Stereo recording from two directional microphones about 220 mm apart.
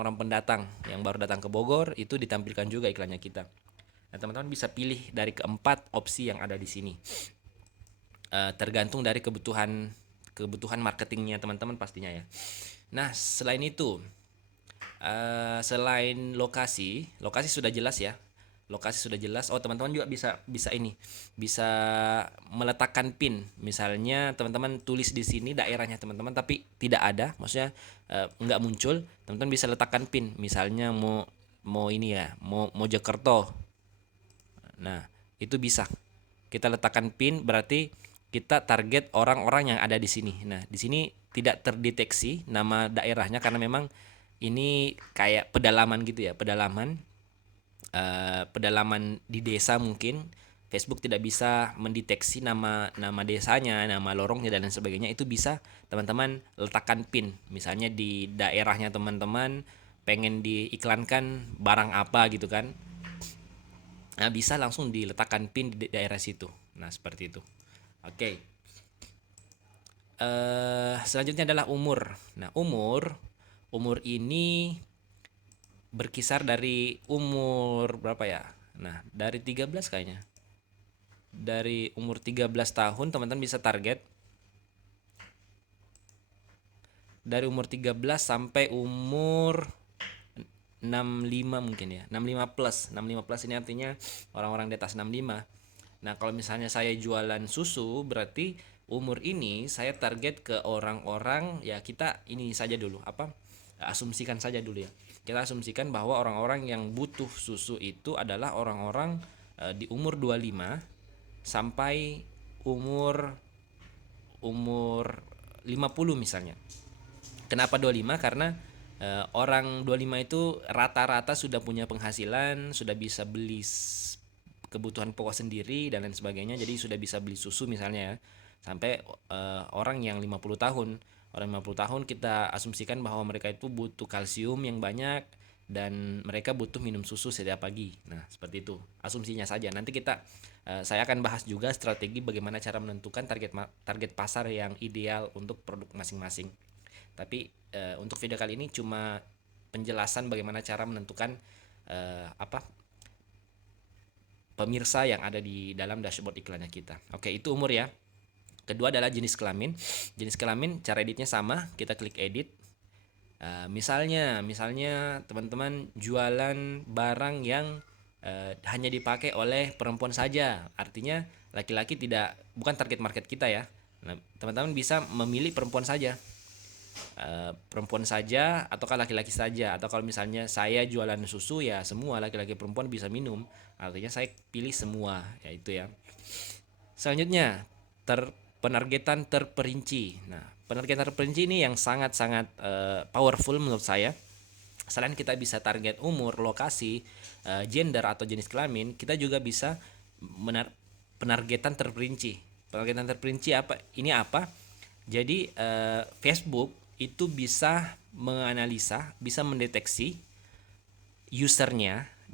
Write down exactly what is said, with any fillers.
orang pendatang yang baru datang ke Bogor, itu ditampilkan juga iklannya kita. Nah, teman-teman bisa pilih dari keempat opsi yang ada di sini. Uh, tergantung dari kebutuhan kebutuhan marketingnya teman-teman pastinya ya. Nah, selain itu, uh, selain lokasi, lokasi sudah jelas ya. Lokasi sudah jelas. Oh, teman-teman juga bisa bisa ini, bisa meletakkan pin. Misalnya teman-teman tulis di sini daerahnya teman-teman, tapi tidak ada, maksudnya uh, nggak muncul. Teman-teman bisa letakkan pin. Misalnya mau mau ini ya, mau Mojokerto. Nah, itu bisa. Kita letakkan pin, berarti kita target orang-orang yang ada di sini. Nah, di sini tidak terdeteksi nama daerahnya karena memang ini kayak pedalaman gitu ya, pedalaman. Uh, pedalaman di desa mungkin. Facebook tidak bisa mendeteksi nama nama desanya, nama lorongnya dan lain sebagainya. Itu bisa teman-teman letakkan pin. Misalnya di daerahnya teman-teman pengen diiklankan barang apa gitu kan. Nah, bisa langsung diletakkan pin di daerah situ. Nah, seperti itu. Oke. Okay. Uh, selanjutnya adalah umur. Nah, umur umur ini berkisar dari umur berapa ya? Nah, dari tiga belas kayaknya. Dari umur tiga belas tahun teman-teman bisa target. Dari umur tiga belas sampai umur enam puluh lima mungkin ya. enam puluh lima plus. enam puluh lima plus ini artinya orang-orang di atas enam puluh lima. Nah, kalau misalnya saya jualan susu, berarti umur ini saya target ke orang-orang, ya kita ini saja dulu, apa? Asumsikan saja dulu ya. Kita asumsikan bahwa orang-orang yang butuh susu itu adalah orang-orang e, di umur dua puluh lima sampai umur umur lima puluh misalnya. Kenapa dua puluh lima? Karena e, orang dua puluh lima itu rata-rata sudah punya penghasilan, sudah bisa beli kebutuhan pokok sendiri dan lain sebagainya, jadi sudah bisa beli susu misalnya ya. Sampai uh, orang yang lima puluh tahun, orang lima puluh tahun kita asumsikan bahwa mereka itu butuh kalsium yang banyak dan mereka butuh minum susu setiap pagi. Nah, seperti itu asumsinya saja. Nanti kita uh, saya akan bahas juga strategi bagaimana cara menentukan target target pasar yang ideal untuk produk masing-masing. Tapi uh, untuk video kali ini cuma penjelasan bagaimana cara menentukan uh, apa pemirsa yang ada di dalam dashboard iklannya kita. Oke, itu umur ya. Kedua adalah jenis kelamin. Jenis kelamin cara editnya sama, kita klik edit. Uh, misalnya, misalnya teman-teman jualan barang yang uh, hanya dipakai oleh perempuan saja. Artinya laki-laki tidak, bukan target market kita ya. Nah, teman-teman bisa memilih perempuan saja. Uh, perempuan saja ataukah laki-laki saja, atau kalau misalnya saya jualan susu ya semua laki-laki perempuan bisa minum, artinya saya pilih semua, ya itu ya. Selanjutnya ter penargetan terperinci. Nah, penargetan terperinci ini yang sangat-sangat uh, powerful menurut saya. Selain kita bisa target umur, lokasi, uh, gender atau jenis kelamin, kita juga bisa menar penargetan terperinci. Penargetan terperinci apa? Ini apa? Jadi uh, Facebook itu bisa menganalisa, bisa mendeteksi usernya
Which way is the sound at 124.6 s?
45° right (ahead or behind).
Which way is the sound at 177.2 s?
50° right (ahead or behind).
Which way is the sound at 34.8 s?
50° right (ahead or behind).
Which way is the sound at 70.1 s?
50° right (ahead or behind).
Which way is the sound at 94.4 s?
50° right (ahead or behind).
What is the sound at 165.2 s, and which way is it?
Speech, 45° right (ahead or behind).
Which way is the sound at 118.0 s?
50° right (ahead or behind).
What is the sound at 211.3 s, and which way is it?
Speech, 45° right (ahead or behind).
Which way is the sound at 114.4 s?
45° right (ahead or behind).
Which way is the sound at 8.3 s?
50° right (ahead or behind).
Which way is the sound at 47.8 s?
50° right (ahead or behind).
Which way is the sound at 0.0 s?
45° right (ahead or behind).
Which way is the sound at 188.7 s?
45° right (ahead or behind).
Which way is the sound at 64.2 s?
45° right (ahead or behind).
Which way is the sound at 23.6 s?
50° right (ahead or behind).